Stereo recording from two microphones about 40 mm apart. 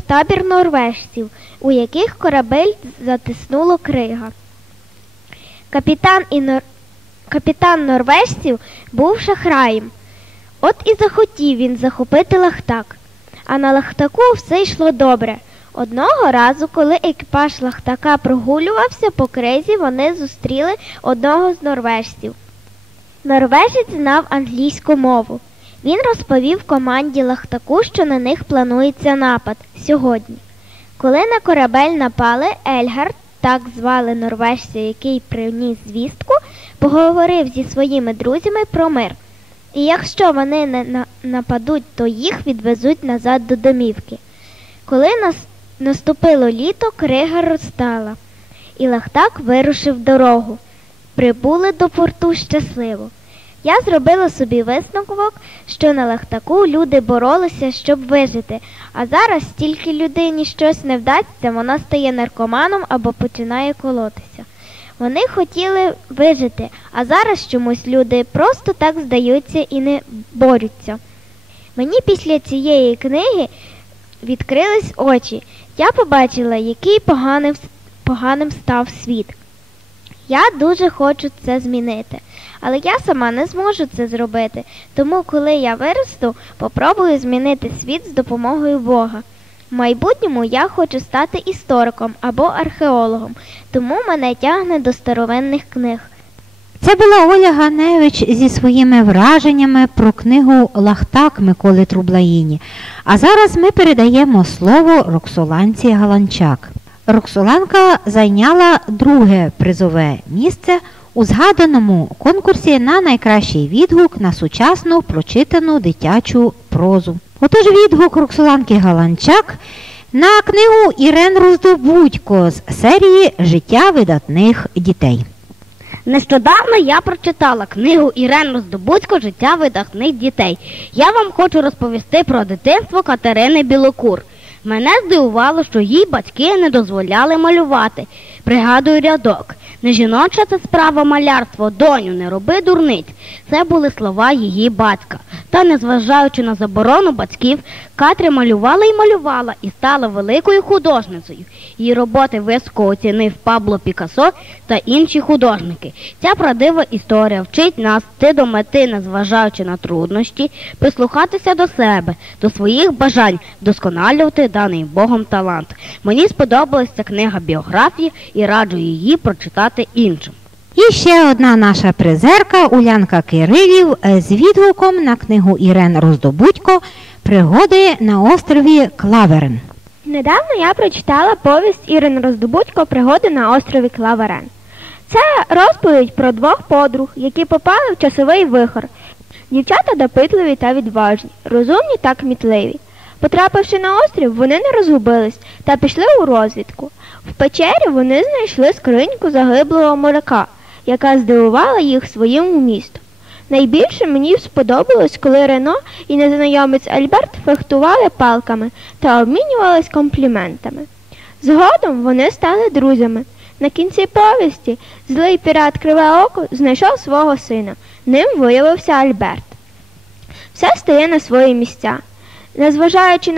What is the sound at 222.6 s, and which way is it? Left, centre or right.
A woman's voice, right.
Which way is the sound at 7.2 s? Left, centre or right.
Right.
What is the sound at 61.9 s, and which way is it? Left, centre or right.
A woman's voice, centre.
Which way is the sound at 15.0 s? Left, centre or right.
Right.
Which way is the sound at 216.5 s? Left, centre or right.
Right.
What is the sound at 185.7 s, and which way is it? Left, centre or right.
A woman's voice, right.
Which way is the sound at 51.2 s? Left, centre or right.
Centre.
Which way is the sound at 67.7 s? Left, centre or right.
Right.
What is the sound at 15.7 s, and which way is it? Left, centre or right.
A woman's voice, centre.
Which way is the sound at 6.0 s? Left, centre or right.
Right.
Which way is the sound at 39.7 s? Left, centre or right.
Centre.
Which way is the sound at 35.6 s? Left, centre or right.
Right.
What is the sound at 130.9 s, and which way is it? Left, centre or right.
Speech, right.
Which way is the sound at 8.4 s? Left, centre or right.
Right.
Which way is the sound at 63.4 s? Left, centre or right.
Right.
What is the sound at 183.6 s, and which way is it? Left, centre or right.
Speech, right.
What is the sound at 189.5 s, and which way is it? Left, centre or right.
Speech, right.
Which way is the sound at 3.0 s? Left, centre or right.
Right.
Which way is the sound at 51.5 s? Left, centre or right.
Right.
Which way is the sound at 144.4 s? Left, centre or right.
Right.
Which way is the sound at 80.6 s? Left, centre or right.
Right.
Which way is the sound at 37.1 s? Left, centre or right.
Right.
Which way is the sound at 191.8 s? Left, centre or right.
Right.